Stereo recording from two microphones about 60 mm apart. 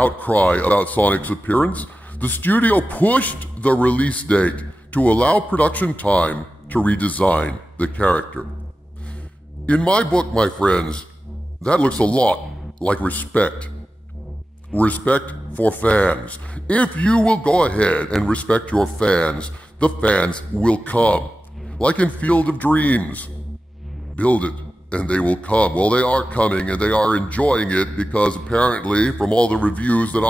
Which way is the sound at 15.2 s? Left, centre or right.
Left.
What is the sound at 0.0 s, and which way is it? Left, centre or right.
Speech, left.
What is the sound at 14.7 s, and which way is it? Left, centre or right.
Speech, left.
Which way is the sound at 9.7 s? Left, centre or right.
Centre.